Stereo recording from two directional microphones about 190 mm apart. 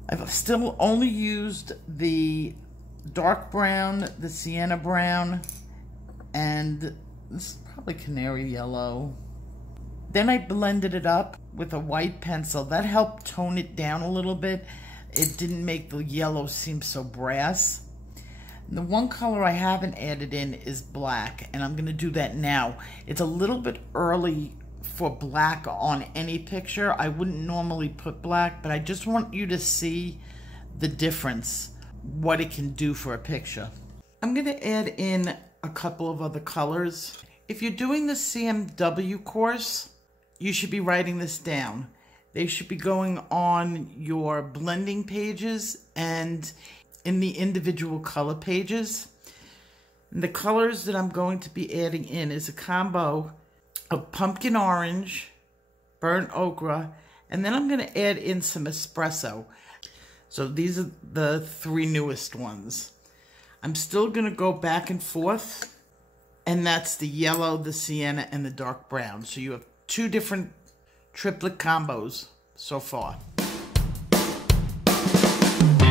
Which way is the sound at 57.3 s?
5° right (ahead or behind).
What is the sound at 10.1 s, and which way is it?
Speech, 15° left (ahead or behind).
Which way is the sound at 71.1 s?
Centre (ahead or behind).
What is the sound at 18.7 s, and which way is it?
Speech, 20° left (ahead or behind).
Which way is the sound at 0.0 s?
10° left (ahead or behind).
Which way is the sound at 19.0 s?
20° left (ahead or behind).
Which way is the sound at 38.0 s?
Centre (ahead or behind).